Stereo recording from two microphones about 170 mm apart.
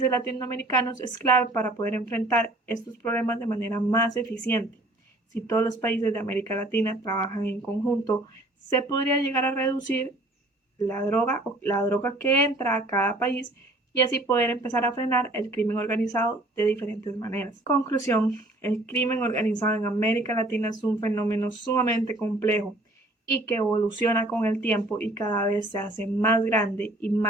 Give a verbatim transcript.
latinoamericanos es clave para poder enfrentar estos problemas de manera más eficiente. Si todos los países de América Latina trabajan en conjunto, se podría llegar a reducir la droga, la droga que entra a cada país y así poder empezar a frenar el crimen organizado de diferentes maneras. Conclusión, el crimen organizado en América Latina es un fenómeno sumamente complejo y que evoluciona con el tiempo y cada vez se hace más grande y más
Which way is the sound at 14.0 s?
20° left (ahead or behind).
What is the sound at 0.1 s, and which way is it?
Speech, 15° left (ahead or behind).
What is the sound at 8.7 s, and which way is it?
Speech, 20° left (ahead or behind).